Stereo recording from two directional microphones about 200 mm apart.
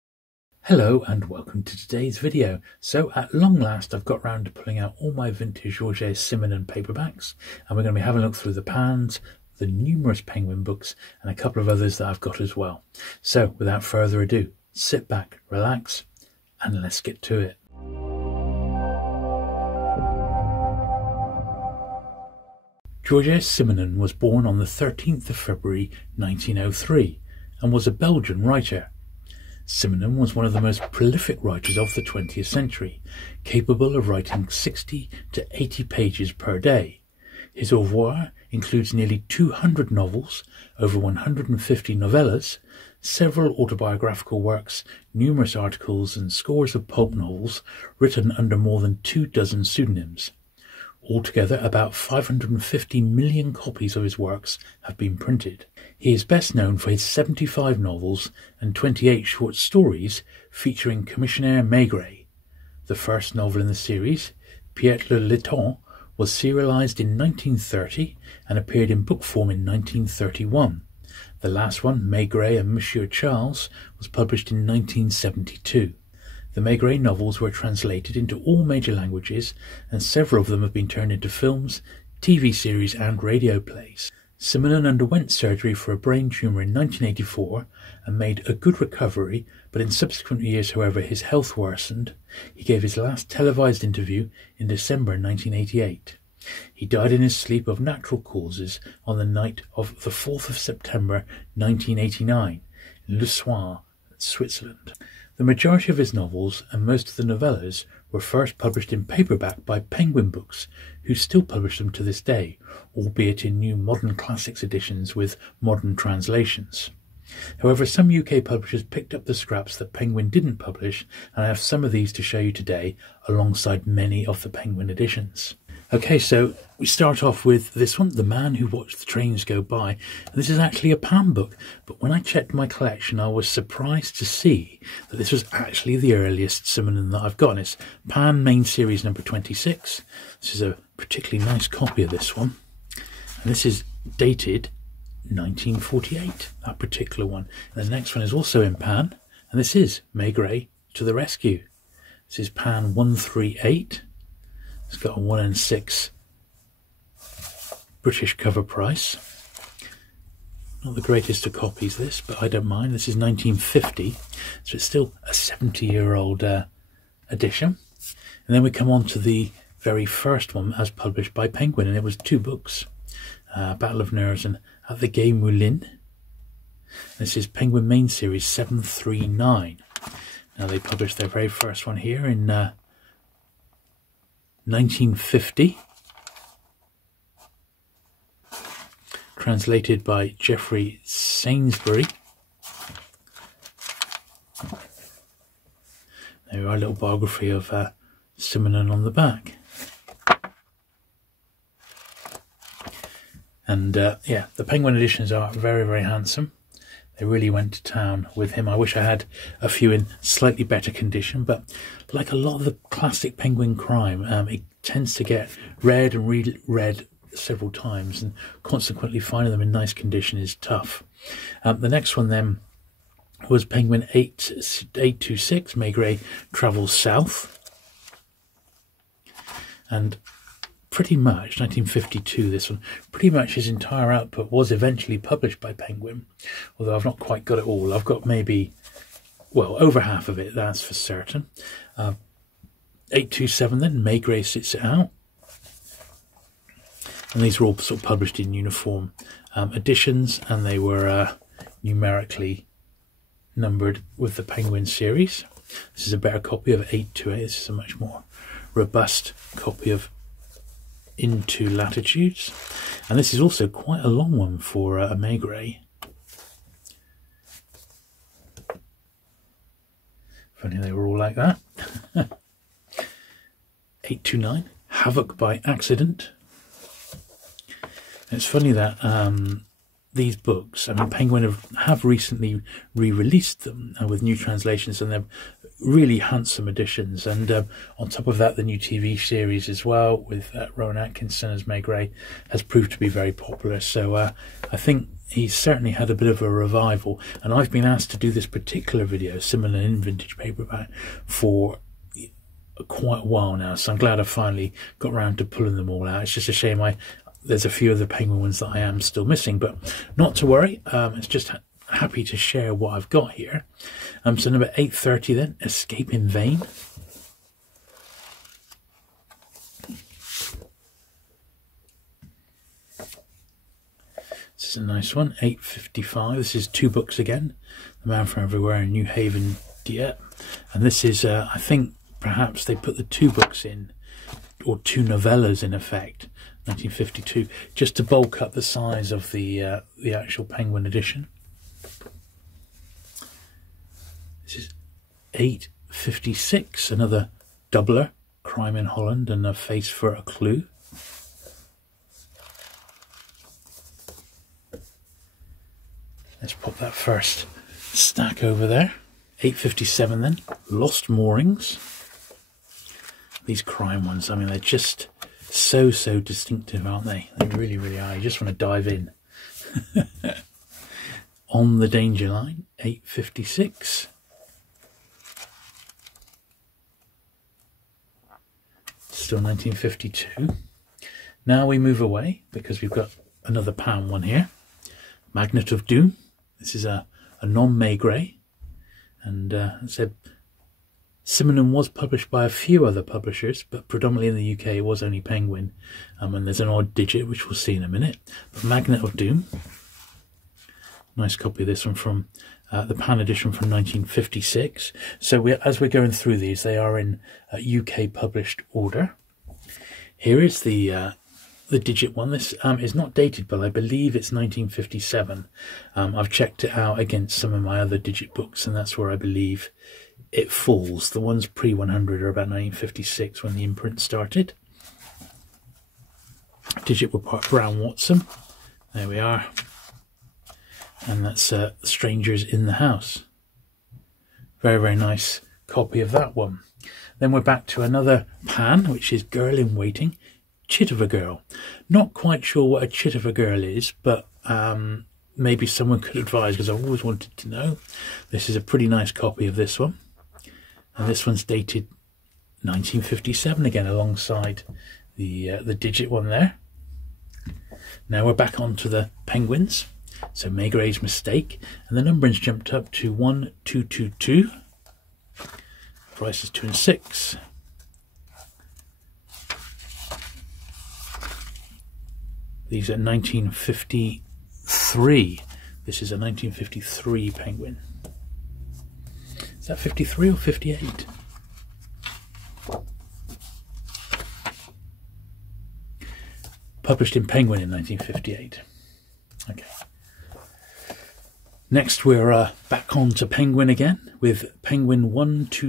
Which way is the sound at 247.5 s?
45° left (ahead or behind).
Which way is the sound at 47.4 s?
45° left (ahead or behind).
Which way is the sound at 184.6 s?
45° left (ahead or behind).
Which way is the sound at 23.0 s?
45° left (ahead or behind).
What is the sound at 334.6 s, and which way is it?
Speech, 45° left (ahead or behind).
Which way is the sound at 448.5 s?
40° left (ahead or behind).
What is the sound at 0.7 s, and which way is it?
Speech, 50° left (ahead or behind).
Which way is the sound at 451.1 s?
40° left (ahead or behind).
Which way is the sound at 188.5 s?
15° left (ahead or behind).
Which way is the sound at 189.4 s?
45° left (ahead or behind).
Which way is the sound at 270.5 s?
50° left (ahead or behind).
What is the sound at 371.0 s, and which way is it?
Speech, 40° left (ahead or behind).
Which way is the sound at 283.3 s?
45° left (ahead or behind).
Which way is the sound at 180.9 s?
45° left (ahead or behind).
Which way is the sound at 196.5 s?
45° left (ahead or behind).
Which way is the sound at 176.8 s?
45° left (ahead or behind).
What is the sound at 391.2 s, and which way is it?
Speech, 45° left (ahead or behind).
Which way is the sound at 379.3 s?
45° left (ahead or behind).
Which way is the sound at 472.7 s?
40° left (ahead or behind).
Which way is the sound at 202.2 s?
15° left (ahead or behind).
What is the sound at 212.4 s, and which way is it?
Speech, 45° left (ahead or behind).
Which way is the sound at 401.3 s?
40° left (ahead or behind).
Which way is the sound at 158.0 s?
45° left (ahead or behind).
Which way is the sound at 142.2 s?
45° left (ahead or behind).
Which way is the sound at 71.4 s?
45° left (ahead or behind).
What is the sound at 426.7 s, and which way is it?
Speech, 40° left (ahead or behind).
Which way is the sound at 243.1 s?
50° left (ahead or behind).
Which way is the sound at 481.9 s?
25° left (ahead or behind).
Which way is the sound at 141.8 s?
45° left (ahead or behind).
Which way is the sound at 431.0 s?
40° left (ahead or behind).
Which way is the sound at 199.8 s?
10° left (ahead or behind).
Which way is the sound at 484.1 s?
25° left (ahead or behind).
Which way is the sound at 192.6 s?
15° left (ahead or behind).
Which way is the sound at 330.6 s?
40° left (ahead or behind).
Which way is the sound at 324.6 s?
45° left (ahead or behind).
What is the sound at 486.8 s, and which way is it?
Speech, 45° left (ahead or behind).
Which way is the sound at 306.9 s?
45° left (ahead or behind).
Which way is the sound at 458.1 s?
45° left (ahead or behind).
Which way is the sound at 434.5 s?
35° left (ahead or behind).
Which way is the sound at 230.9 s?
45° left (ahead or behind).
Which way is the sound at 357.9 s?
35° left (ahead or behind).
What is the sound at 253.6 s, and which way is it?
Speech, 50° left (ahead or behind).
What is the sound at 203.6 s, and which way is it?
Speech, 45° left (ahead or behind).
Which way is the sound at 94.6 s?
45° left (ahead or behind).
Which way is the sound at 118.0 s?
45° left (ahead or behind).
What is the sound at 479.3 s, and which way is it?
Speech, 50° left (ahead or behind).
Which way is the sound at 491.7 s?
45° left (ahead or behind).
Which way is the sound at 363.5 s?
40° left (ahead or behind).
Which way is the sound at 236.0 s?
50° left (ahead or behind).